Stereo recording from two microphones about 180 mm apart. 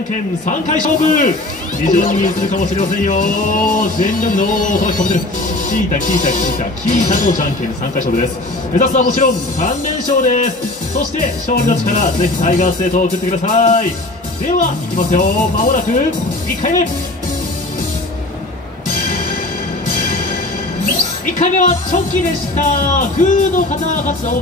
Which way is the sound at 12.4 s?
45° left (ahead or behind).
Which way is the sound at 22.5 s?
45° left (ahead or behind).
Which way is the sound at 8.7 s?
45° left (ahead or behind).